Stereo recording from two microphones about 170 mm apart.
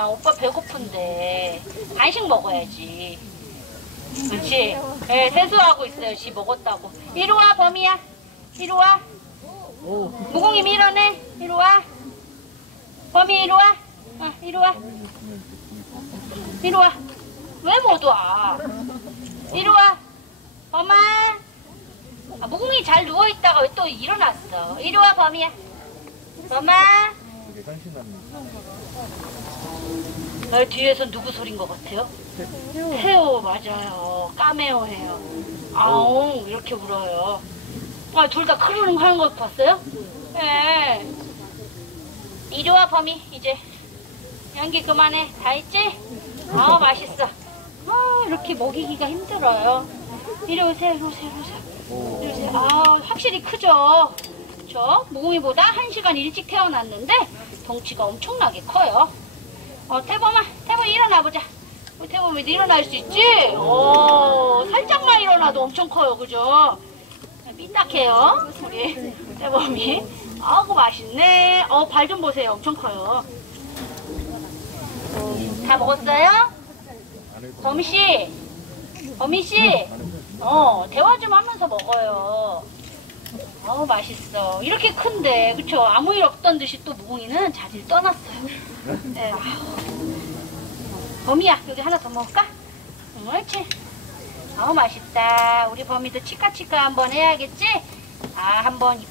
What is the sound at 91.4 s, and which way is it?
Speech, 40° right (ahead or behind).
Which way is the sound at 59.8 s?
45° right (ahead or behind).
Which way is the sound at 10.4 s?
40° right (ahead or behind).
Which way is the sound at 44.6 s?
40° right (ahead or behind).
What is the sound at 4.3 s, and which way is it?
A woman's voice, 45° right (ahead or behind).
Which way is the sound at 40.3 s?
40° right (ahead or behind).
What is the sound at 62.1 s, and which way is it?
Speech, 45° right (ahead or behind).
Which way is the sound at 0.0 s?
40° right (ahead or behind).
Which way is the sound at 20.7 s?
40° right (ahead or behind).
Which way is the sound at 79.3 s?
40° right (ahead or behind).